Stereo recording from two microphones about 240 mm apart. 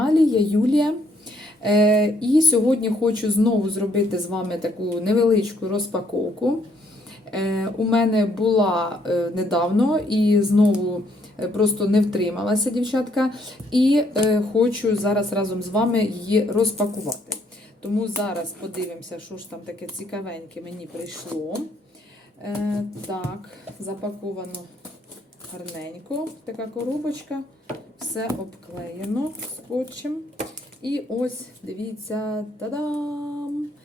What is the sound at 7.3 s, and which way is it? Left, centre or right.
Speech, centre.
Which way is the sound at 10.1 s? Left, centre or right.
Centre.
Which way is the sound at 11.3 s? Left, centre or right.
Centre.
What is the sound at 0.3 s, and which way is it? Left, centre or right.
Speech, centre.